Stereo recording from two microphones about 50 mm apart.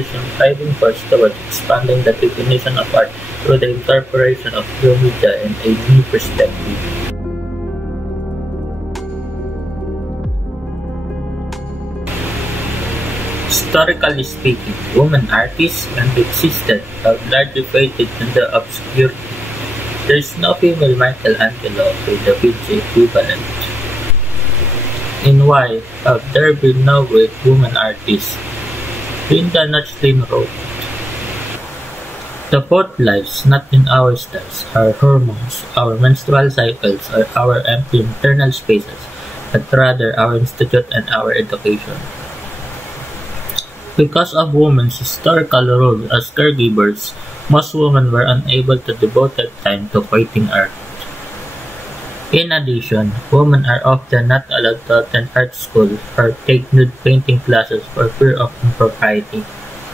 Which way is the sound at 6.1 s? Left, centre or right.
Centre.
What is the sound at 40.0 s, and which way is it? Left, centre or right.
Speech, centre.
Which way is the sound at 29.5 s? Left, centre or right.
Centre.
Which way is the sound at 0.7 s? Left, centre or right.
Right.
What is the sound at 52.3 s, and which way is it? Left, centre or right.
Speech, centre.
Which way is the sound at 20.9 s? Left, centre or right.
Centre.